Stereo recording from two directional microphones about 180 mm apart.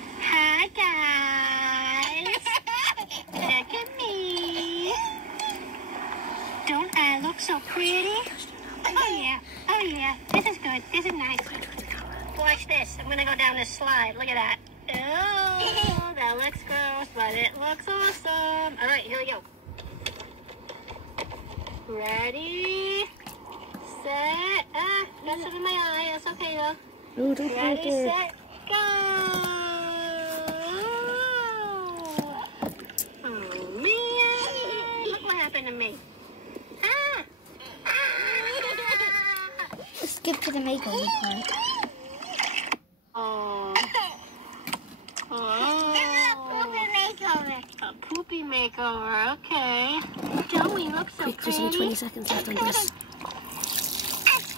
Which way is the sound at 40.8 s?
30° right (ahead or behind).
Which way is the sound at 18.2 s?
45° right (ahead or behind).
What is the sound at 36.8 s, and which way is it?
Livestock, 30° right (ahead or behind).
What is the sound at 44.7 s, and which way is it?
Cat, 40° right (ahead or behind).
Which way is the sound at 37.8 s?
25° right (ahead or behind).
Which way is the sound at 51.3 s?
20° left (ahead or behind).